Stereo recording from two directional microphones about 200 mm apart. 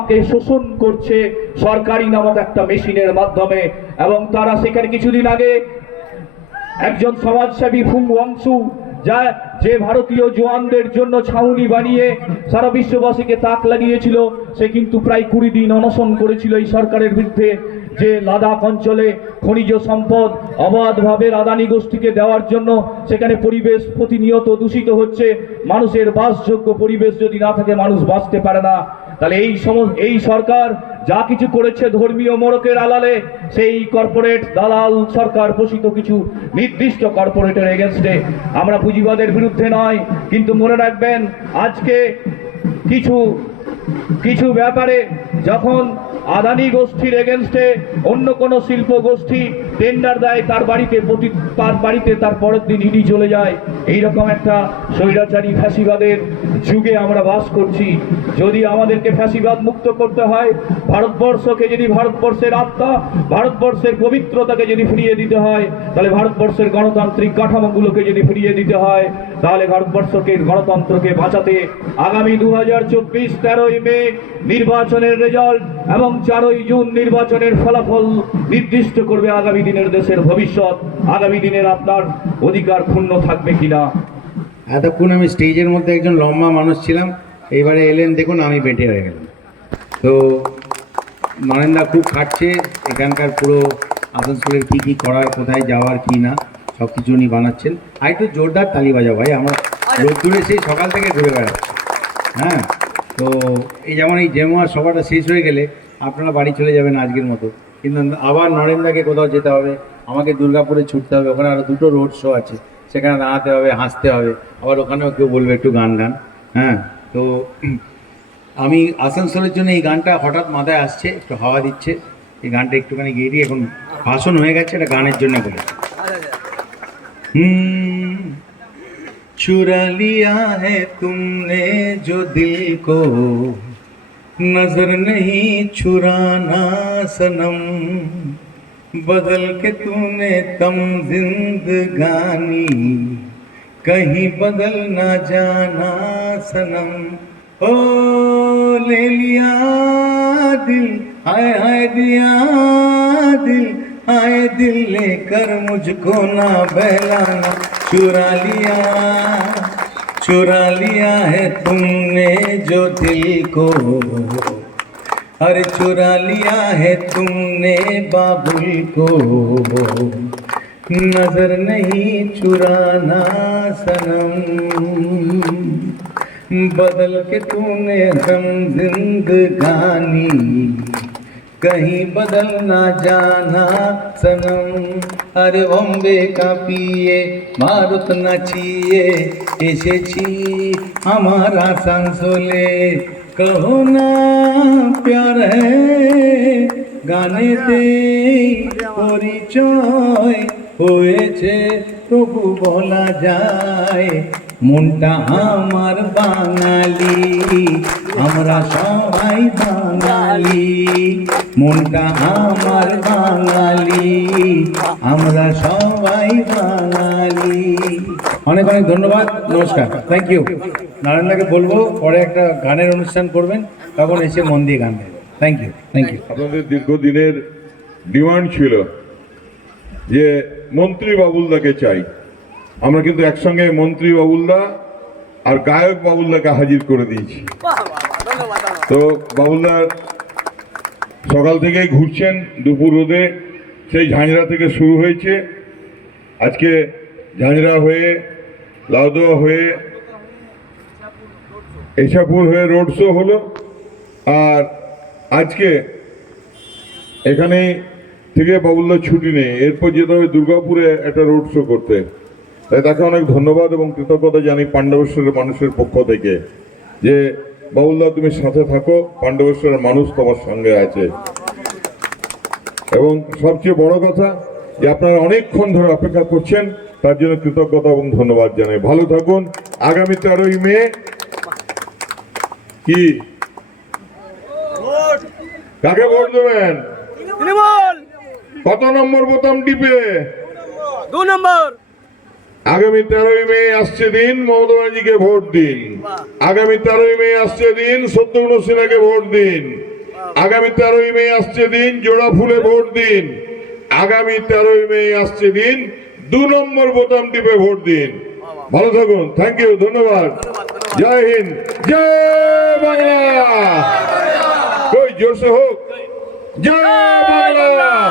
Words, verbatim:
কে শোষণ করছে সরকারি নামক একটা মেশিনের মাধ্যমে। এবং তারা সেখানে কিছুদিন আগে একজন সমাজসেবী ফুং ওয়াংসু যা যে ভারতীয় জওয়ানদের জন্য ছাউনি বানিয়ে সারা বিশ্ববাসীকে তাক লাগিয়েছিল, সে কিন্তু প্রায় কুড়ি দিন অনশন করেছিল এই সরকারের বিরুদ্ধে যে লাদাখ অঞ্চলে খনিজ সম্পদ অবাধভাবে আদানি গোষ্ঠীকে দেওয়ার জন্য সেখানে পরিবেশ প্রতিনিয়ত দূষিত হচ্ছে। মানুষের বাসযোগ্য পরিবেশ যদি না থাকে মানুষ বাঁচতে পারে না। তাহলে এই সমস্ত এই সরকার যা কিছু করেছে ধর্মীয় মোড়কের আড়ালে সেই কর্পোরেট দালাল সরকার পোষিত কিছু নির্দিষ্ট কর্পোরেটের এগেনস্টে। আমরা পুঁজিবাদের বিরুদ্ধে নয়, কিন্তু মনে রাখবেন আজকে কিছু কিছু ব্যাপারে যখন আদানি গোষ্ঠীর এগেনস্টে অন্য কোনো শিল্প গোষ্ঠী টেন্ডার দেয়, তার বাড়িতে প্রতি তার বাড়িতে তার পরের দিন ইডি চলে যায়। এইরকম একটা স্বৈরাচারী ফ্যাসিবাদের যুগে আমরা বাস করছি। যদি আমাদেরকে ফ্যাসিবাদ মুক্ত করতে হয়, ভারতবর্ষকে যদি ভারতবর্ষের আত্মা ভারতবর্ষের পবিত্রতাকে যদি ফিরিয়ে দিতে হয়, তাহলে ভারতবর্ষের গণতান্ত্রিক কাঠামোগুলোকে যদি ফিরিয়ে দিতে হয়, তাহলে ভারতবর্ষকে গণতন্ত্রকে বাঁচাতে আগামী দু হাজার চব্বিশ তেরোই মে নির্বাচনের রেজাল্ট এবং চারই জুন নির্বাচনের ফলাফল নির্দিষ্ট করবে আগামী দিনের দেশের ভবিষ্যৎ, আগামী দিনের আপনার অধিকার ক্ষুণ্ণ থাকবে কিনা। এতক্ষণ আমি স্টেজের মধ্যে একজন লম্বা মানুষ ছিলাম, এইবারে এলেন দেখুন আমি বেঁটে হয়ে গেলাম। তো নরেন্দা খুব খাটছে, এখানকার পুরো আসানসোলের কী কী করার, কোথায় যাওয়ার কি না সব কিছু উনি বানাচ্ছেন। আর একটু জোরদার তালি বাজাও ভাই, আমরা রোদ্দুরে সেই সকাল থেকে ঘুরে বেড়াচ্ছি। হ্যাঁ, তো এই যেমন এই জেমুয়ার সভাটা শেষ হয়ে গেলে আপনারা বাড়ি চলে যাবেন আজকের মতো, কিন্তু আবার নরেন্দাকে কোথাও যেতে হবে, আমাকে দুর্গাপুরে ছুটতে হবে, ওখানে আরও দুটো রোড শো আছে, সেখানে দাঁড়াতে হবে, হাসতে হবে, আবার ওখানেও কেউ বলবে একটু গান গান। হ্যাঁ, তো আমি আসানসোলের জন্য এই গানটা হঠাৎ মাথায় আসছে, একটু হাওয়া দিচ্ছে, এই গানটা একটুখানি গিয়ে দিই। এখন ভাষণ হয়ে গেছে, এটা গানের জন্য বলে। হুম चुरा लिया है तुमने जो दिल को, नजर नहीं चुराना सनम, बदल के तूने तम जिंदगानी, कहीं बदल ना जाना सनम। ओ ले लिया दिल, हाय हाय दिया दिल, हाय दिल लेकर मुझको ना बहलाना, चुरा लिया चुरा लिया है तुमने जो दिल को, अरे चुरा लिया है तुमने बाबुल को, नजर नहीं चुराना सनम, बदल के तूने हम जिंदगानी, कहीं बदल ना जाना सनम। अरे बम्बे काঁপিয়ে ভারত নাচিয়ে এসেছি আমার আসানসোলে, कहो ना प्यार है গানেতে পরিচয় হয়েছে, তবু বলা যায় মনটা আমার বাঙালি, আমরা সবাই বাঙালি, মনটা আমার বাঙালি, আমরা সবাই বাঙালি। অনেক অনেক ধন্যবাদ, নমস্কার, থ্যাংক ইউ। নারায়ণদাকে বলবো পরে একটা গানের অনুষ্ঠান করবেন, তখন এসে মন দিয়ে গান গাইবেন। Thank you, thank you. আপনাদের দীর্ঘদিনের ডিমান্ড ছিল যে মন্ত্রী বাবুলদাকে চাই, আমরা কিন্তু একসঙ্গে মন্ত্রী বাবুলদা আর গায়ক বাবুলদাকে হাজির করে দিয়েছি। তো বাবুলদার সকাল থেকেই ঘুরছেন দুপুর রোদে, সেই ঝাঁঝরা থেকে শুরু হয়েছে, আজকে ঝাঁঝরা হয়ে লাউদোয়া হয়ে ইছাপুর হয়ে রোড শো হলো, আর আজকে এখানে থেকে বাবুলদার ছুটি নেই, এরপর যেতে হবে দুর্গাপুরে একটা রোড শো করতে। তাই তাকে অনেক ধন্যবাদ এবং কৃতজ্ঞতা জানি পাণ্ডবেশ্বরের মানুষের পক্ষ থেকে, যে বাবুলদা তুমি সাথে থাকো, পাণ্ডবেশ্বরের মানুষ তোমার সঙ্গে আছে। এবং সবচেয়ে বড় কথা যে আপনারা অনেকক্ষণ ধরে অপেক্ষা করছেন, তার জন্য কৃতজ্ঞতা এবং ধন্যবাদ জানাই। ভালো থাকুন। আগামী তেরোই মে কি কাকে ভোট দেবেন? কত নম্বর বোতাম টিপে? দু নম্বর। আগামী তেরোই মে আসছে দিন, মমতা ব্যানার্জিকে ভোট দিন। আগামী তেরোই মে আসছে দিন, সত্যঘ্ন সিনহাকে ভোট দিন। আগামী তেরোই মে আসছে দিন, জোড়া ফুলে ভোট দিন। আগামী তেরোই মে আসছে দিন, দু নম্বর বোতাম টিপে ভোট দিন। ভালো থাকুন, থ্যাংক ইউ, ধন্যবাদ। জয় হিন্দ, জয় বাংলা। কোই জোরসে হোক, জয় বাংলা।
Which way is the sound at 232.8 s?
55° left (ahead or behind).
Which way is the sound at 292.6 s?
50° left (ahead or behind).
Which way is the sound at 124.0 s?
50° left (ahead or behind).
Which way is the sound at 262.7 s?
50° left (ahead or behind).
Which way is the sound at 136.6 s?
45° left (ahead or behind).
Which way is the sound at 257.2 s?
55° left (ahead or behind).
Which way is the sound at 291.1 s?
5° right (ahead or behind).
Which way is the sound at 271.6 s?
55° right (ahead or behind).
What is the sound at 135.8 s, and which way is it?
A man's voice, 45° left (ahead or behind).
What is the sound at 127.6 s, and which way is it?
A man's voice, 50° left (ahead or behind).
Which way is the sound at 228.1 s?
55° left (ahead or behind).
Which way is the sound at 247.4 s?
70° left (ahead or behind).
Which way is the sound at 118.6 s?
45° left (ahead or behind).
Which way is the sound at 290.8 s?
20° right (ahead or behind).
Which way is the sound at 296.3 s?
50° left (ahead or behind).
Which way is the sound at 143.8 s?
50° left (ahead or behind).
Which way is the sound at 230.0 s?
50° left (ahead or behind).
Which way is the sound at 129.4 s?
50° left (ahead or behind).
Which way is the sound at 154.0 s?
45° left (ahead or behind).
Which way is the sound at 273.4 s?
50° left (ahead or behind).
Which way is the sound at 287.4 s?
5° right (ahead or behind).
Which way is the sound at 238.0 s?
5° right (ahead or behind).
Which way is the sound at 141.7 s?
45° left (ahead or behind).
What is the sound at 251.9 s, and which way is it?
Speech, 85° left.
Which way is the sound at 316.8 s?
5° left (ahead or behind).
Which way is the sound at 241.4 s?
55° left (ahead or behind).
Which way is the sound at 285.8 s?
50° left (ahead or behind).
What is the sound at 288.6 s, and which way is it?
A man's voice, 50° left (ahead or behind).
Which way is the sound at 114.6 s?
30° left (ahead or behind).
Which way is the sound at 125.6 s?
40° right (ahead or behind).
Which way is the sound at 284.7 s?
55° right (ahead or behind).